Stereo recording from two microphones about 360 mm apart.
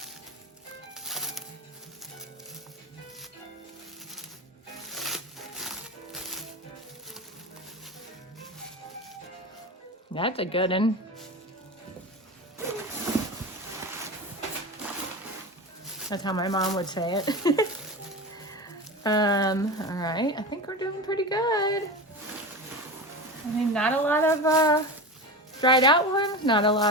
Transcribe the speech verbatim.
That's a good one. That's how my mom would say it. um, all right, I think we're doing pretty good. I mean, not a lot of uh, dried out ones, not a lot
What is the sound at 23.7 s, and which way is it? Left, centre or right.
Speech, centre.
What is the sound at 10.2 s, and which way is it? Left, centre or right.
Speech, centre.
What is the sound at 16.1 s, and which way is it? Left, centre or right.
Speech, centre.